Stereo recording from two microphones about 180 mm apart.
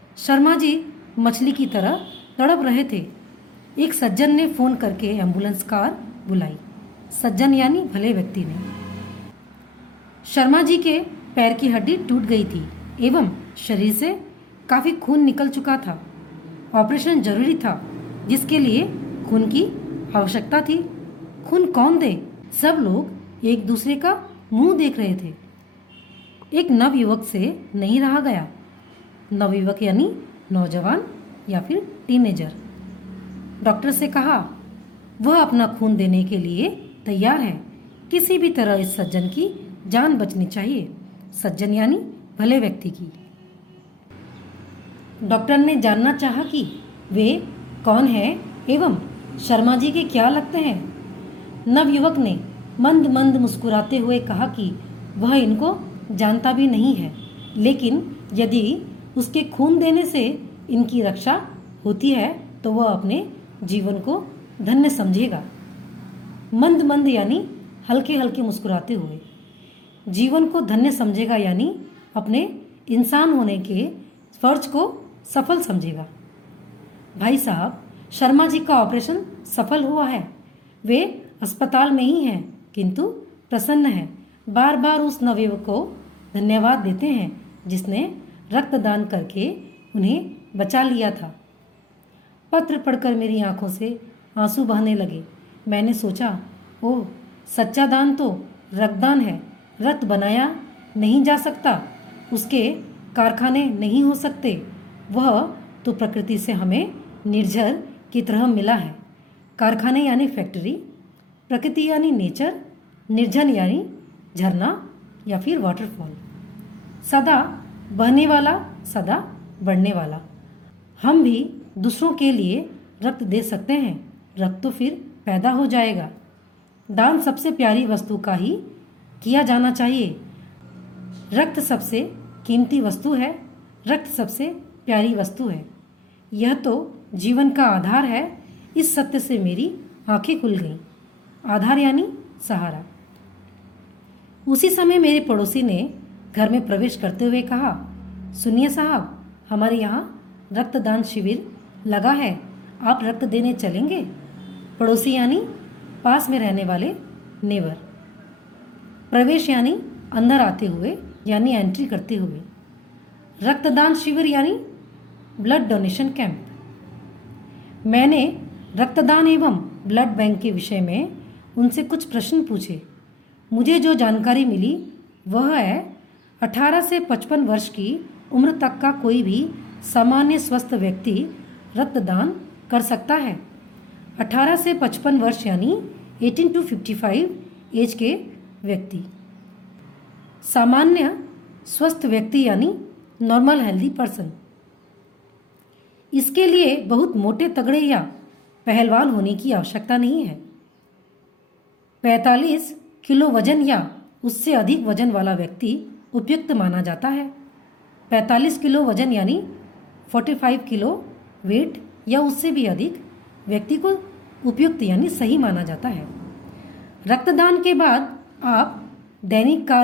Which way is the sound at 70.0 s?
40° left (ahead or behind).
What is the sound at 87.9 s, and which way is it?
A woman's voice, 40° left (ahead or behind).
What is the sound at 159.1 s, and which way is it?
A woman's voice, 40° left (ahead or behind).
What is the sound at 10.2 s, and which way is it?
A woman's voice, 45° left (ahead or behind).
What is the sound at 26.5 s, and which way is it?
A woman's voice, 50° left (ahead or behind).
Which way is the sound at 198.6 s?
45° left (ahead or behind).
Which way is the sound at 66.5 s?
35° left (ahead or behind).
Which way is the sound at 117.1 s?
40° left (ahead or behind).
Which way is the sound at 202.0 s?
45° left (ahead or behind).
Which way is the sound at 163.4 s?
40° left (ahead or behind).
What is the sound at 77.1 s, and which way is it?
A woman's voice, 40° left (ahead or behind).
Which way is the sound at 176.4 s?
45° left (ahead or behind).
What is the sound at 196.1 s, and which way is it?
A woman's voice, 45° left (ahead or behind).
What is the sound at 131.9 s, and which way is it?
A woman's voice, 40° left (ahead or behind).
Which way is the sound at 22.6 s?
50° left (ahead or behind).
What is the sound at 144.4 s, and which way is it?
A woman's voice, 40° left (ahead or behind).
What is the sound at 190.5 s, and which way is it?
A woman's voice, 45° left (ahead or behind).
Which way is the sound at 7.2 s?
50° left (ahead or behind).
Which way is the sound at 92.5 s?
40° left (ahead or behind).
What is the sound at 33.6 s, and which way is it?
A woman's voice, 50° left (ahead or behind).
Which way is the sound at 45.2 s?
40° left (ahead or behind).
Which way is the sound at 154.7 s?
40° left (ahead or behind).